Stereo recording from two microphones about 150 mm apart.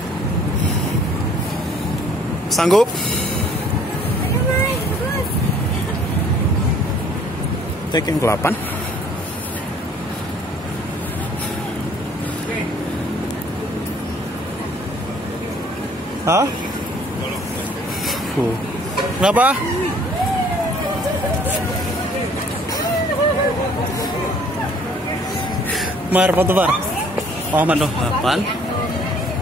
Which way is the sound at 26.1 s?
10° right (ahead or behind).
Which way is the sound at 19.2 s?
10° right (ahead or behind).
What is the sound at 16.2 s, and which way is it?
Speech, 20° right (ahead or behind).